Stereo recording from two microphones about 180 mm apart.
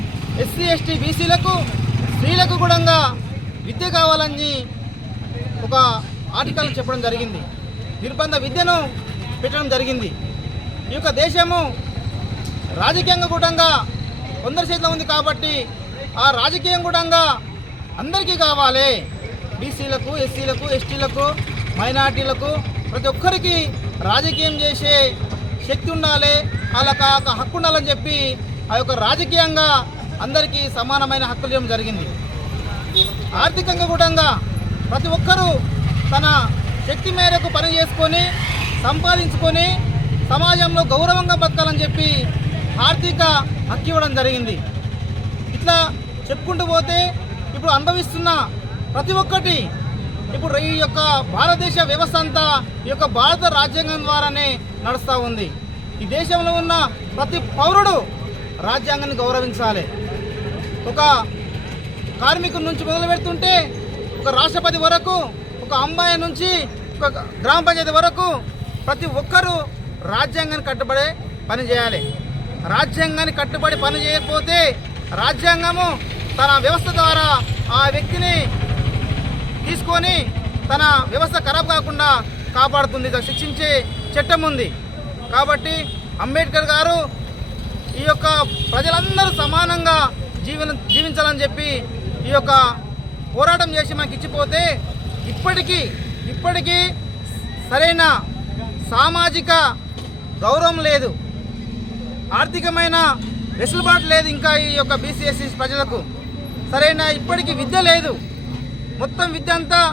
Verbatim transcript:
SC ST బీసీలకు స్త్రీలకు కూడా విద్య కావాలని ఒక ఆర్టికల్ చెప్పడం జరిగింది. నిర్బంధ విద్యను పెట్టడం జరిగింది. ఈ యొక్క దేశము రాజకీయంగా కూడా కొందరి చేతిలో ఉంది కాబట్టి ఆ రాజకీయం కూడా అందరికీ కావాలి. బీసీలకు, ఎస్సీలకు, ఎస్టీలకు, మైనార్టీలకు ప్రతి ఒక్కరికి రాజకీయం చేసే శక్తి ఉండాలి, వాళ్ళకి ఆ హక్కు ఉండాలని చెప్పి ఆ యొక్క రాజకీయంగా అందరికీ సమానమైన హక్కులు ఇవ్వడం జరిగింది. ఆర్థికంగా కూడా ప్రతి ఒక్కరూ తన శక్తి మేరకు పని చేసుకొని సంపాదించుకొని సమాజంలో గౌరవంగా బతకాలని చెప్పి ఆర్థిక హక్కు ఇవ్వడం జరిగింది. ఇట్లా చెప్పుకుంటూ పోతే ఇప్పుడు అనుభవిస్తున్న ప్రతి ఒక్కటి ఇప్పుడు ఈ యొక్క భారతదేశ వ్యవస్థ అంతా ఈ యొక్క భారత రాజ్యాంగం ద్వారానే నడుస్తూ ఉంది. ఈ దేశంలో ఉన్న ప్రతి పౌరుడు రాజ్యాంగాన్ని గౌరవించాలి. ఒక కార్మికుడి నుంచి మొదలు పెడుతుంటే ఒక రాష్ట్రపతి వరకు, ఒక అమ్మాయి నుంచి ఒక గ్రామ పంచాయతీ వరకు ప్రతి ఒక్కరూ రాజ్యాంగాన్ని కట్టుబడి పని చేయాలి. రాజ్యాంగాన్ని కట్టుబడి పని చేయకపోతే రాజ్యాంగము తన వ్యవస్థ ద్వారా ఆ వ్యక్తిని తీసుకొని తన వ్యవస్థ ఖరాబ్ కాకుండా కాపాడుతుంది, శిక్షించే చట్టం ఉంది. కాబట్టి అంబేద్కర్ గారు ఈ యొక్క ప్రజలందరూ సమానంగా జీవన జీవించాలని చెప్పి ఈ యొక్క పోరాటం చేసి మనకి ఇచ్చిపోతే ఇప్పటికీ ఇప్పటికీ సరైన సామాజిక గౌరవం లేదు, ఆర్థికమైన వెసులుబాటు లేదు. ఇంకా ఈ యొక్క బీసీ ఎస్సీ ప్రజలకు సరైన ఇప్పటికీ విద్య లేదు. మొత్తం విద్య అంతా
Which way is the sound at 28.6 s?
10° left (ahead or behind).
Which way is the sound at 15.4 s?
35° left (ahead or behind).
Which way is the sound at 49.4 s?
35° left (ahead or behind).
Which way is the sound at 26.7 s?
10° left (ahead or behind).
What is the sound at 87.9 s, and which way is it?
Vehicle, centre (ahead or behind).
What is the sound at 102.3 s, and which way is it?
Speech, 15° left (ahead or behind).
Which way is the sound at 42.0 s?
30° left (ahead or behind).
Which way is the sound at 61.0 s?
10° left (ahead or behind).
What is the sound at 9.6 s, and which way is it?
Speech, 35° left (ahead or behind).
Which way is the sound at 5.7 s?
5° left (ahead or behind).